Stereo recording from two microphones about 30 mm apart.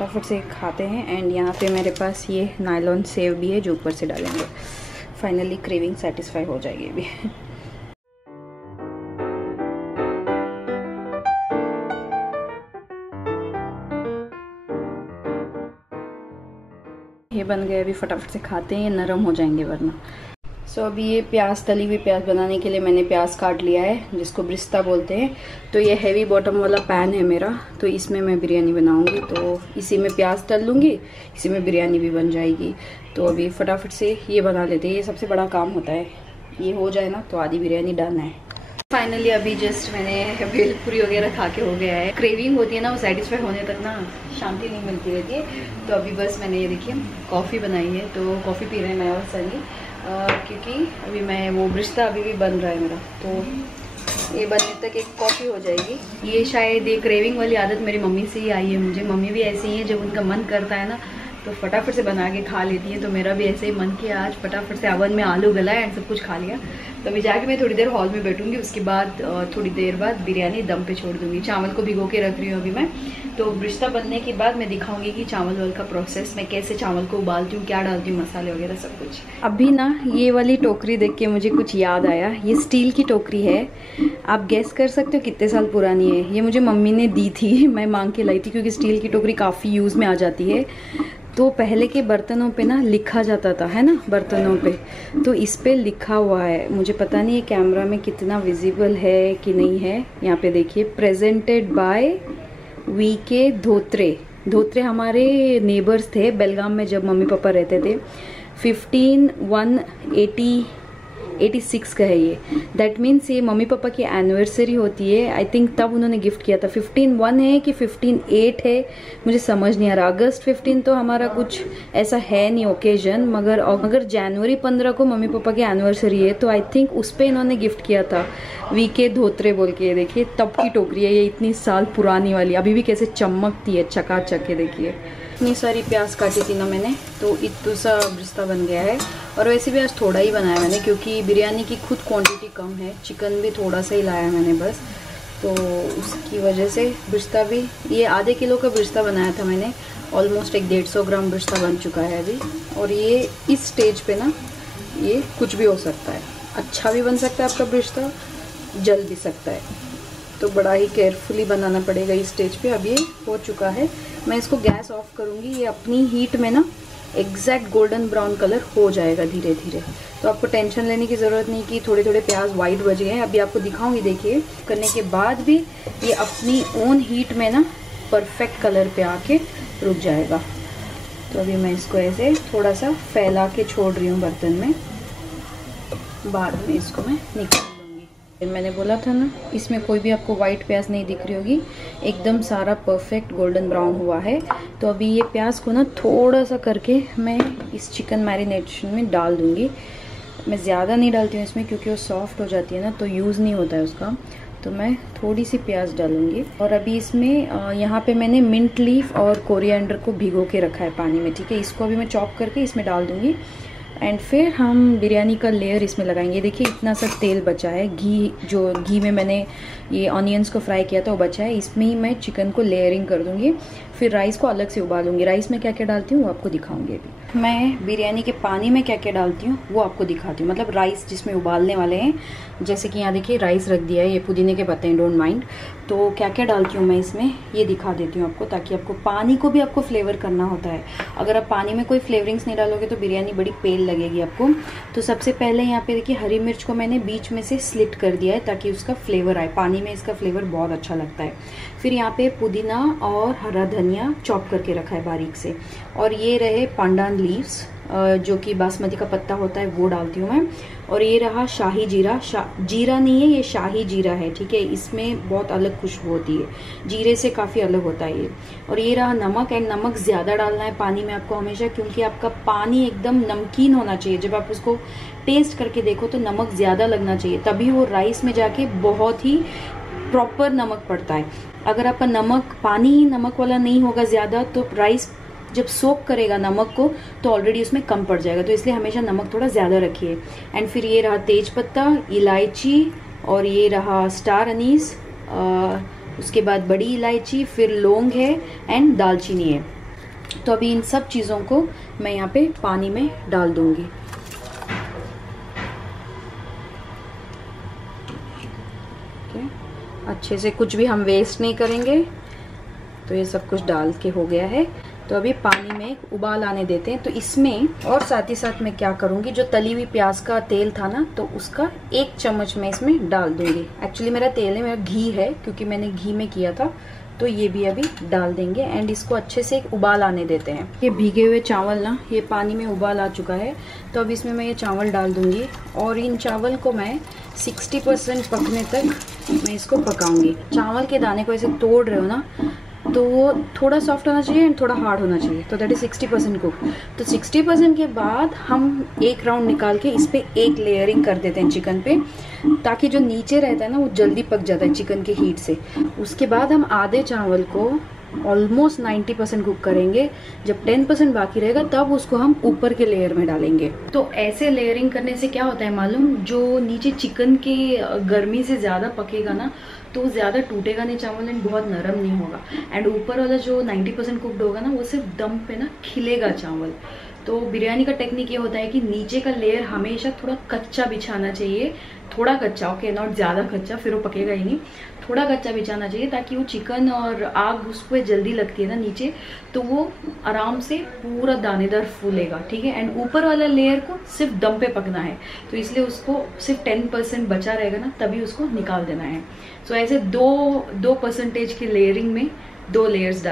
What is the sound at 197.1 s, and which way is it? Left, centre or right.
Speech, centre.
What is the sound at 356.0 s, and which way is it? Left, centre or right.
A woman's voice, centre.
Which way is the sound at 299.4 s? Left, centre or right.
Centre.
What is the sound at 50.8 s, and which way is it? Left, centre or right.
Speech, centre.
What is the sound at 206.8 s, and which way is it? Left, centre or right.
Speech, left.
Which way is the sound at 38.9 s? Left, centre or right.
Centre.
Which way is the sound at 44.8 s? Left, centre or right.
Left.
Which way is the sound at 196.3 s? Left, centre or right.
Left.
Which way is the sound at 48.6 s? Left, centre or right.
Centre.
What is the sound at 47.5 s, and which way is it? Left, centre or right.
A woman's voice, centre.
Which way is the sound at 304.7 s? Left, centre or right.
Centre.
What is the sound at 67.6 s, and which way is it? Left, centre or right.
A woman's voice, centre.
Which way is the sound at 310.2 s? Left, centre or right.
Centre.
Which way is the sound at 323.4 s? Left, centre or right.
Centre.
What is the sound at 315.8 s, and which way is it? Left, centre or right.
A woman's voice, centre.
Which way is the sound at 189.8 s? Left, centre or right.
Centre.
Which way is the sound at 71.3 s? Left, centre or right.
Centre.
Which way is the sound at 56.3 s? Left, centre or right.
Centre.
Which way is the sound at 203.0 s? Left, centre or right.
Left.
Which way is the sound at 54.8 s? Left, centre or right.
Left.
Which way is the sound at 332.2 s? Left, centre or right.
Centre.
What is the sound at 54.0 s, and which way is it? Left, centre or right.
Stir, left.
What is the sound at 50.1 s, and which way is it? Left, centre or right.
Speech, left.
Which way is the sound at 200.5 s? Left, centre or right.
Centre.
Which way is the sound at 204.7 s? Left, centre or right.
Left.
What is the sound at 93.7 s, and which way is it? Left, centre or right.
Speech, centre.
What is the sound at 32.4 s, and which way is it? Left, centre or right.
A woman's voice, centre.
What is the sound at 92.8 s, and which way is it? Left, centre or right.
Speech, left.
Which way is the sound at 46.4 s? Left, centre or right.
Centre.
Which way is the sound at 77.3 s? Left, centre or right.
Centre.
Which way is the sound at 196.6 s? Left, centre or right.
Left.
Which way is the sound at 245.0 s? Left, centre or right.
Centre.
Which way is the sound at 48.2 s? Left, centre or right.
Left.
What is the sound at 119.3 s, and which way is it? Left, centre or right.
A woman's voice, centre.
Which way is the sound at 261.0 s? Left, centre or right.
Centre.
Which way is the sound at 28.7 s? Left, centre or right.
Centre.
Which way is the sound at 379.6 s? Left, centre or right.
Centre.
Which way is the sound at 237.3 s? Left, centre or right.
Centre.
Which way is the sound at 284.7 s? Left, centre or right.
Centre.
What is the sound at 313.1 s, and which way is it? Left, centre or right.
A woman's voice, centre.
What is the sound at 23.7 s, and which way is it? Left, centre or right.
A woman's voice, centre.